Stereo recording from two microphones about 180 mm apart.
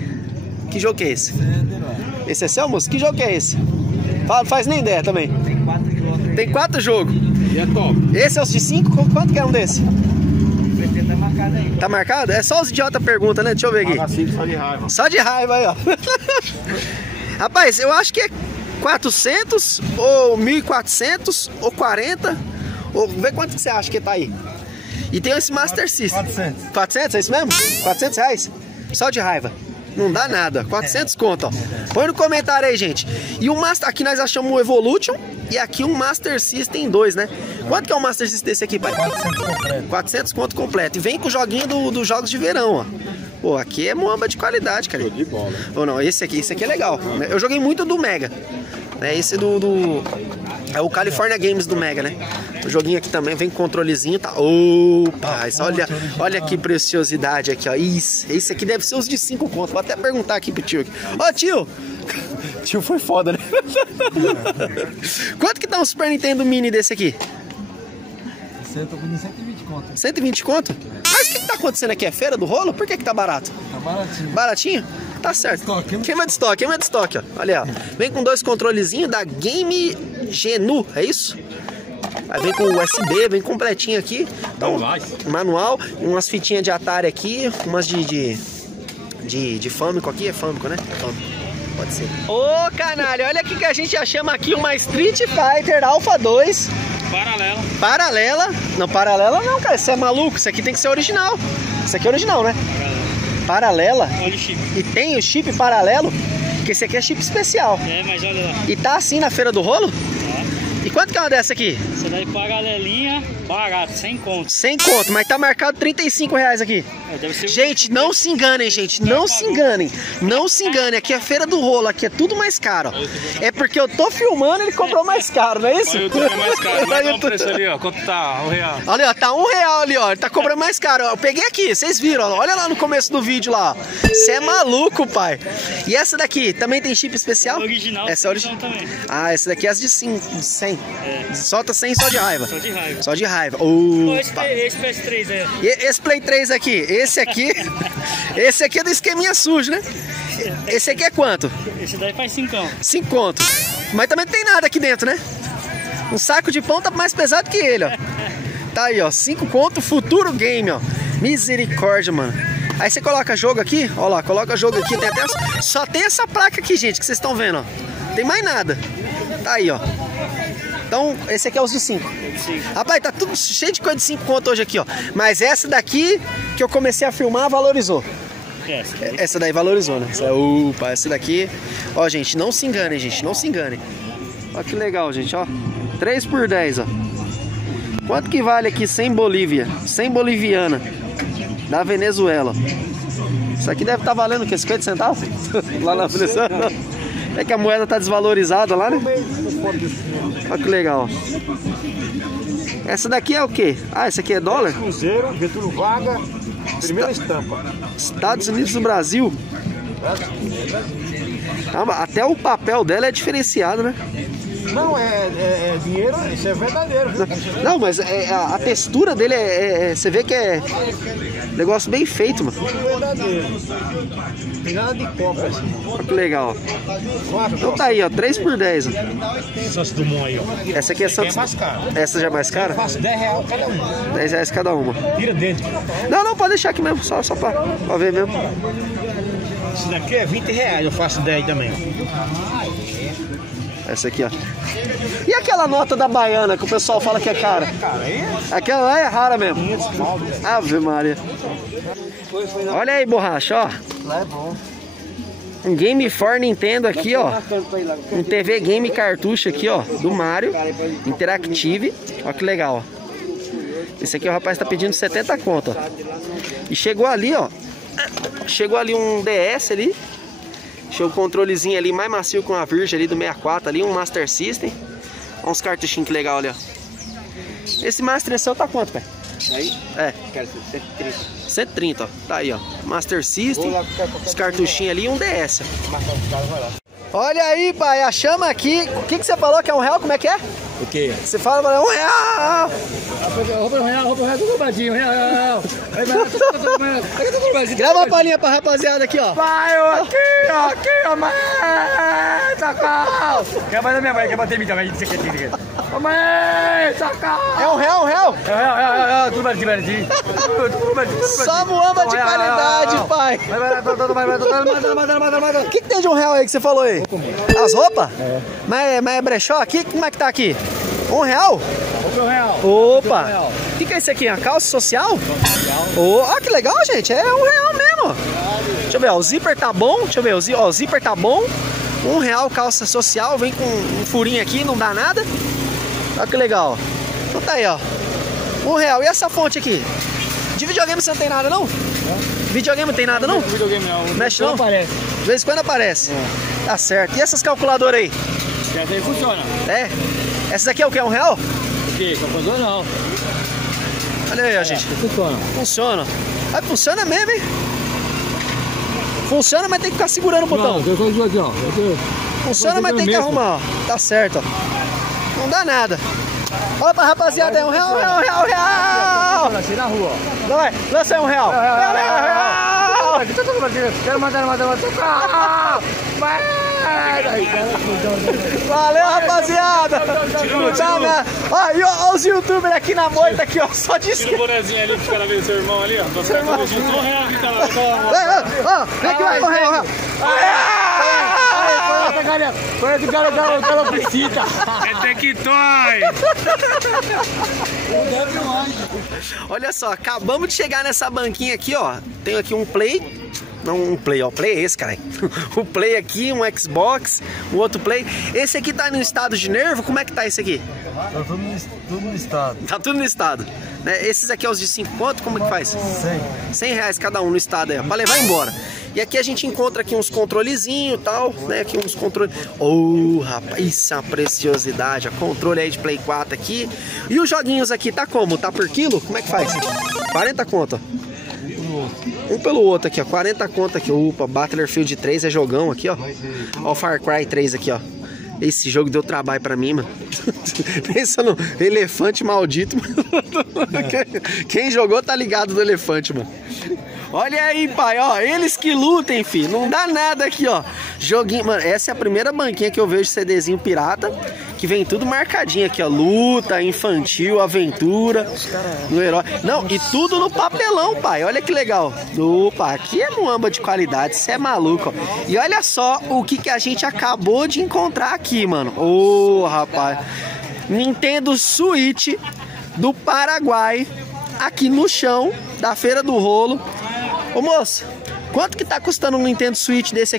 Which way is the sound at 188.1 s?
5° right (ahead or behind).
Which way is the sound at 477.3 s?
5° left (ahead or behind).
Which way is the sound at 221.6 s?
15° right (ahead or behind).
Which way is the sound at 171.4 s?
15° right (ahead or behind).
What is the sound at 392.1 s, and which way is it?
Vehicle, 25° right (ahead or behind).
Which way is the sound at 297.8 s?
20° right (ahead or behind).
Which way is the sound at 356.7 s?
10° right (ahead or behind).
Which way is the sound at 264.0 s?
5° right (ahead or behind).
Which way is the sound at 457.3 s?
10° right (ahead or behind).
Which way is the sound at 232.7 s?
55° right (ahead or behind).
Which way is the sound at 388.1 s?
Centre (ahead or behind).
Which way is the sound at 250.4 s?
5° right (ahead or behind).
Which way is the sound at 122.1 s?
20° right (ahead or behind).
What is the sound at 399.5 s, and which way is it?
Speech, centre (ahead or behind).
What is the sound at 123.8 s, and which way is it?
Speech, 15° right (ahead or behind).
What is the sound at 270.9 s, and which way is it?
Speech, centre (ahead or behind).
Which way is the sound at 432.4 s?
10° right (ahead or behind).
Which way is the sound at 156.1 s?
10° right (ahead or behind).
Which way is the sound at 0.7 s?
Centre (ahead or behind).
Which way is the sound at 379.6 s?
15° right (ahead or behind).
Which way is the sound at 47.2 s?
5° right (ahead or behind).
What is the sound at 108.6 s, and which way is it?
Speech, 15° right (ahead or behind).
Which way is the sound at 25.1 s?
5° right (ahead or behind).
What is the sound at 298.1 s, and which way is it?
Speech, 40° right (ahead or behind).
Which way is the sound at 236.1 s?
10° right (ahead or behind).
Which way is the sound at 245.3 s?
20° right (ahead or behind).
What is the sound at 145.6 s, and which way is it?
Speech, 5° right (ahead or behind).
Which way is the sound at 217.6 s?
25° right (ahead or behind).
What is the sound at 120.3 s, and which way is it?
Speech, 5° right (ahead or behind).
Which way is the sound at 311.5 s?
25° right (ahead or behind).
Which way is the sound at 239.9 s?
50° right (ahead or behind).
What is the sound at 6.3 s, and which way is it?
Speech, 10° right (ahead or behind).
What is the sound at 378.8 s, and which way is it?
Speech, 5° left (ahead or behind).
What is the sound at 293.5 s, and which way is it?
Speech, 60° right (ahead or behind).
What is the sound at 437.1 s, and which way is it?
Speech, 5° right (ahead or behind).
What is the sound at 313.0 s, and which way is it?
Speech, 25° right (ahead or behind).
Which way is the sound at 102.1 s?
15° right (ahead or behind).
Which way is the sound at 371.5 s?
10° right (ahead or behind).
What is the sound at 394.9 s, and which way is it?
Speech, 60° left (ahead or behind).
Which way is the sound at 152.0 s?
40° right (ahead or behind).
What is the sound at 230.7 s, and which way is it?
Speech, 20° right (ahead or behind).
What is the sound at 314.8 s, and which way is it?
Speech, 35° right (ahead or behind).